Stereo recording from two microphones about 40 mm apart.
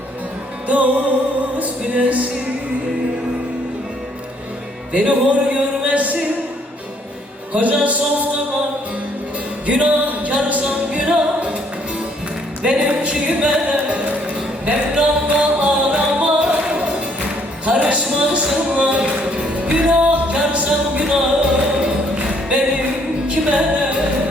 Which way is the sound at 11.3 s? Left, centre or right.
Right.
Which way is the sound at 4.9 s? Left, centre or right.
Right.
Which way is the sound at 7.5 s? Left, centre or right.
Right.